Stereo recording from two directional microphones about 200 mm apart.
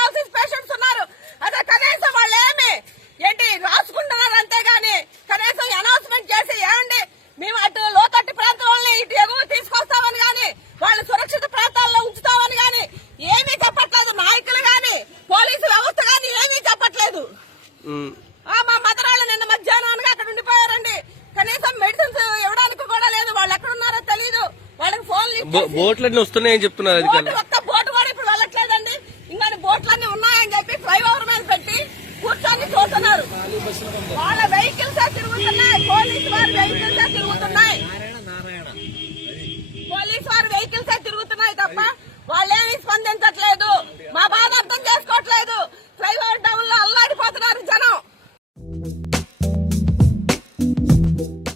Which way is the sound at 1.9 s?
20° right (ahead or behind).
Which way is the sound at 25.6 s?
10° left (ahead or behind).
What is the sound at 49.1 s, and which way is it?
Music, centre (ahead or behind).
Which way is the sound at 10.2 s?
25° right (ahead or behind).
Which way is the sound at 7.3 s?
25° right (ahead or behind).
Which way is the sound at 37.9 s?
55° right (ahead or behind).